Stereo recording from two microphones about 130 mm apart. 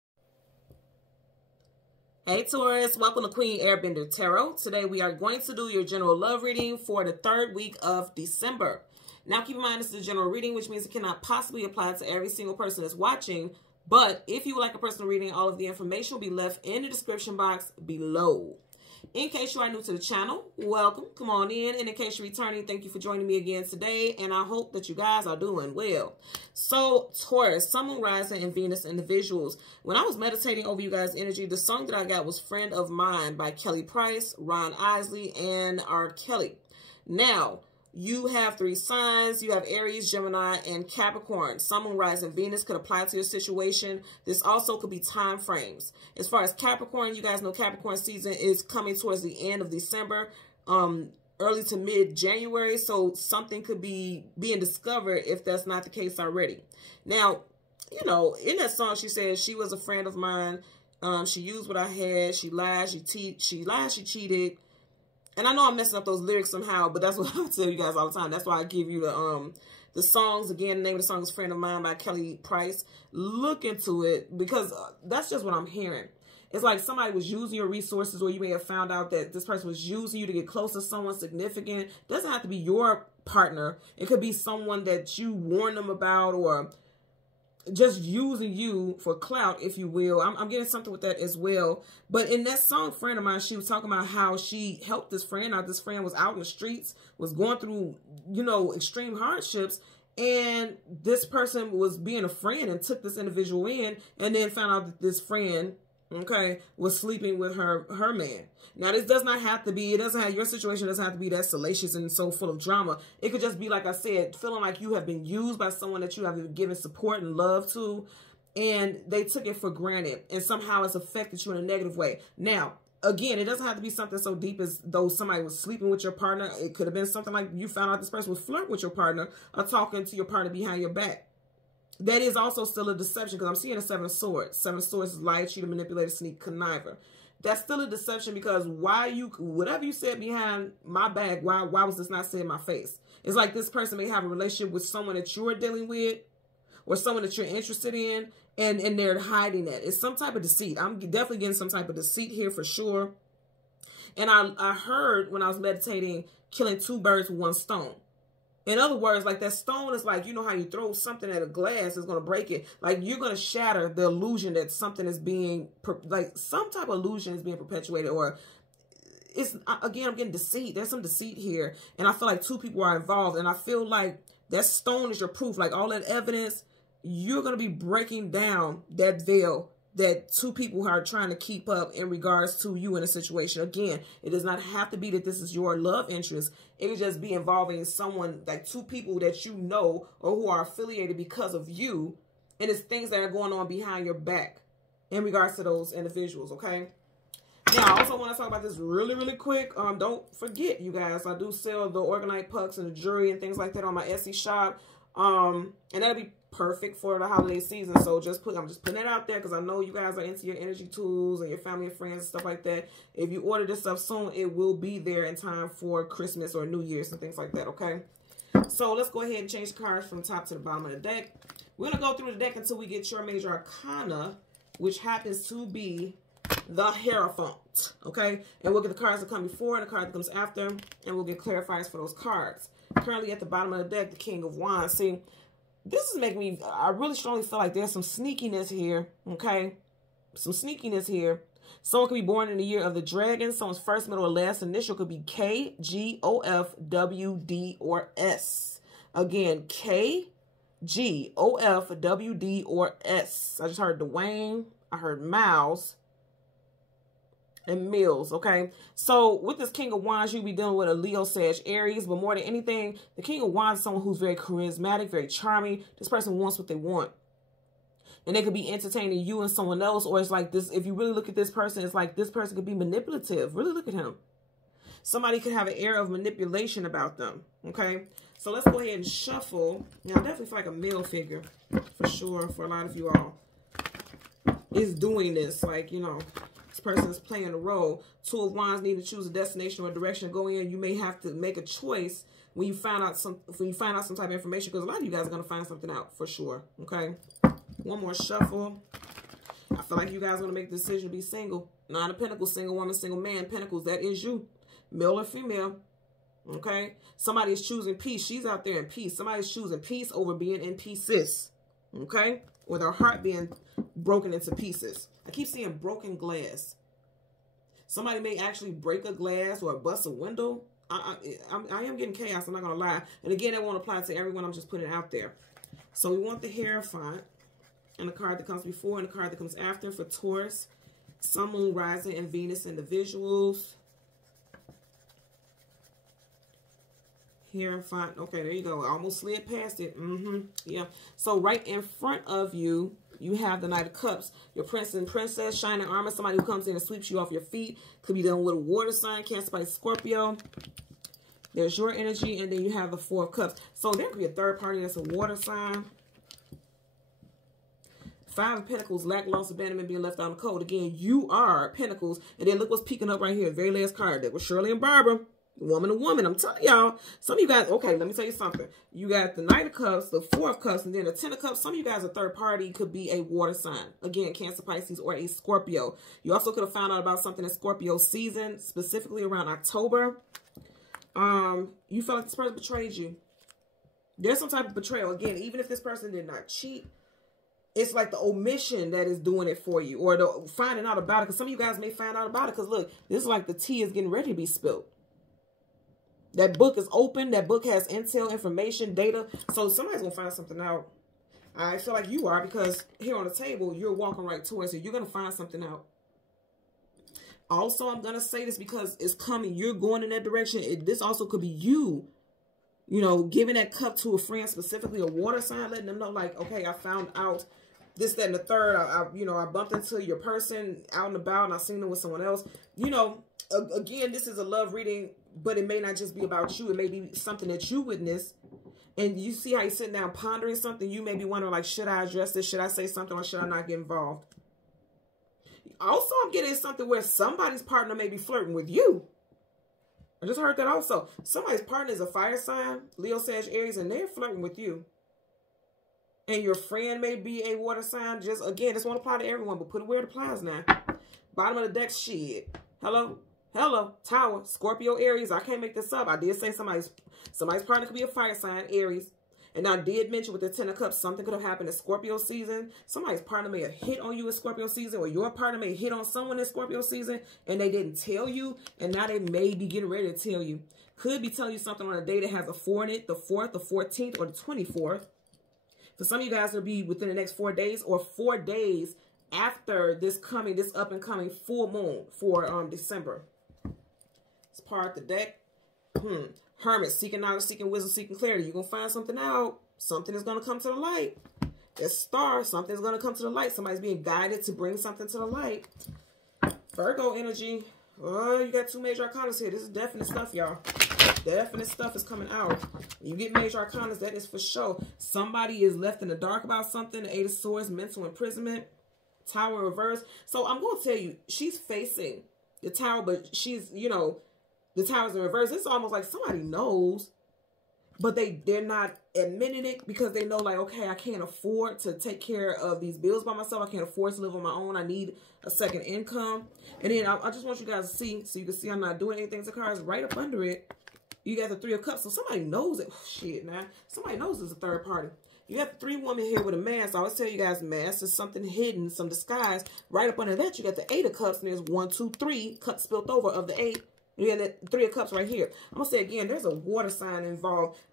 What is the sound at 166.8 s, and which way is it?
Speech, 45° right (ahead or behind).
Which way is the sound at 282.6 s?
50° right (ahead or behind).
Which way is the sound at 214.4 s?
45° right (ahead or behind).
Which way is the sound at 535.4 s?
45° right (ahead or behind).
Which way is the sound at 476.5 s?
45° right (ahead or behind).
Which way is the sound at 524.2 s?
45° right (ahead or behind).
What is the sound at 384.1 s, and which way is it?
Speech, 40° right (ahead or behind).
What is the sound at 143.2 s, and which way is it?
Speech, 45° right (ahead or behind).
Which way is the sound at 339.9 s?
55° right (ahead or behind).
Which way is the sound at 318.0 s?
45° right (ahead or behind).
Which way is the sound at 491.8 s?
40° right (ahead or behind).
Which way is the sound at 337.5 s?
45° right (ahead or behind).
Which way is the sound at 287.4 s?
45° right (ahead or behind).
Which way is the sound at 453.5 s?
50° right (ahead or behind).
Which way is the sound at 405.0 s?
45° right (ahead or behind).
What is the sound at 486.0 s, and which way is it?
Speech, 45° right (ahead or behind).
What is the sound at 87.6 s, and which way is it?
Speech, 45° right (ahead or behind).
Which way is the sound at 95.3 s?
40° right (ahead or behind).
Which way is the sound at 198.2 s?
50° right (ahead or behind).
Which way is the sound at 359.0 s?
45° right (ahead or behind).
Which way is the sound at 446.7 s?
50° right (ahead or behind).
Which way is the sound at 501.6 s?
40° right (ahead or behind).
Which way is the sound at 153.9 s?
45° right (ahead or behind).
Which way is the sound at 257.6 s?
45° right (ahead or behind).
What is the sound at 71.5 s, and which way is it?
Speech, 35° right (ahead or behind).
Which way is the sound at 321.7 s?
50° right (ahead or behind).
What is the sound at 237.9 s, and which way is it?
Speech, 45° right (ahead or behind).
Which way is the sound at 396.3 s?
40° right (ahead or behind).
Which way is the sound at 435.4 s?
45° right (ahead or behind).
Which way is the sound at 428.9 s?
45° right (ahead or behind).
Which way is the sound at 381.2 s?
45° right (ahead or behind).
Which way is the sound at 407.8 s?
50° right (ahead or behind).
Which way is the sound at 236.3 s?
45° right (ahead or behind).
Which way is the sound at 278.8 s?
50° right (ahead or behind).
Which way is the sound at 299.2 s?
10° right (ahead or behind).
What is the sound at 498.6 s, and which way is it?
Speech, 40° right (ahead or behind).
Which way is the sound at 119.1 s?
45° right (ahead or behind).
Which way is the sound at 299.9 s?
50° right (ahead or behind).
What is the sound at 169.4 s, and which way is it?
Speech, 45° right (ahead or behind).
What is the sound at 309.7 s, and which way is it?
Speech, 45° right (ahead or behind).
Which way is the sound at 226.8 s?
45° right (ahead or behind).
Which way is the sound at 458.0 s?
50° right (ahead or behind).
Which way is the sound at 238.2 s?
45° right (ahead or behind).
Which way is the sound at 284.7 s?
50° right (ahead or behind).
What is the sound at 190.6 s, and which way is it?
Speech, 45° right (ahead or behind).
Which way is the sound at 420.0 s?
45° right (ahead or behind).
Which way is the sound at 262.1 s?
45° right (ahead or behind).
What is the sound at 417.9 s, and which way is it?
Speech, 40° right (ahead or behind).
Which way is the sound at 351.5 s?
45° right (ahead or behind).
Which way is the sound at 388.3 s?
45° right (ahead or behind).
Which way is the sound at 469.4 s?
45° right (ahead or behind).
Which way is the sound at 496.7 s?
45° right (ahead or behind).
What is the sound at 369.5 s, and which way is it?
Speech, 45° right (ahead or behind).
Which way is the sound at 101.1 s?
45° right (ahead or behind).